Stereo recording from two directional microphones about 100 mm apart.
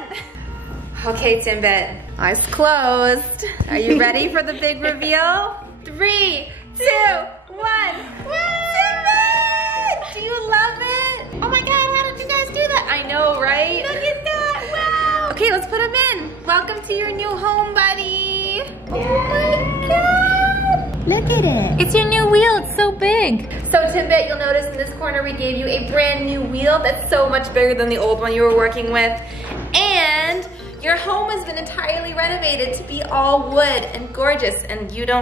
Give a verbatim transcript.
Okay, Timbit, eyes closed. Are you ready for the big reveal? Three, two, one. Timbit! Do you love it? Oh my God, how did you guys do that? I know, right? Look at that, wow. Okay, let's put him in. Welcome to your new home, buddy. Oh my God. Look at it. It's your new wheel, it's so big. So Timbit, you'll notice in this corner we gave you a brand new wheel that's so much bigger than the old one you were working with. And your home has been entirely renovated to be all wood and gorgeous, and you don't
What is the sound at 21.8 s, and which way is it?
Music, 10° left (ahead or behind).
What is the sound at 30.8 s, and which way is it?
A woman's voice, 15° left (ahead or behind).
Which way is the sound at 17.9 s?
15° right (ahead or behind).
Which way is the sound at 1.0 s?
15° right (ahead or behind).